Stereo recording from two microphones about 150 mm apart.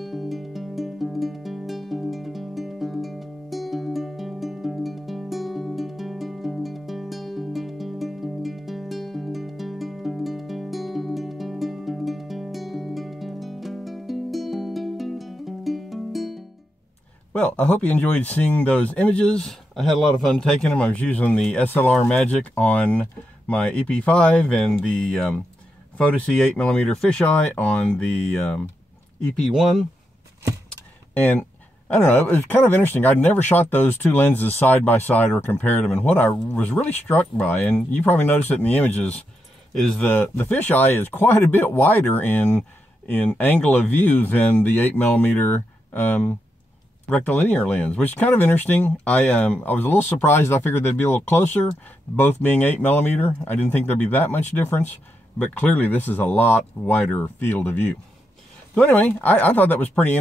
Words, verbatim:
Well, I hope you enjoyed seeing those images. I had a lot of fun taking them. I was using the S L R Magic on my E P five and the um, Photo-C eight millimeter fisheye on the um, E P one. And I don't know, it was kind of interesting. I'd never shot those two lenses side by side or compared them. And what I was really struck by, and you probably noticed it in the images, is the, the fisheye is quite a bit wider in, in angle of view than the eight millimeter um, rectilinear lens, which is kind of interesting. I um I was a little surprised. I figured they'd be a little closer, both being eight millimeter. I didn't think there'd be that much difference, but clearly this is a lot wider field of view. So anyway, I, I thought that was pretty interesting.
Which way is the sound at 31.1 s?
10° left (ahead or behind).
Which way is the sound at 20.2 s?
5° left (ahead or behind).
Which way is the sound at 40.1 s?
10° left (ahead or behind).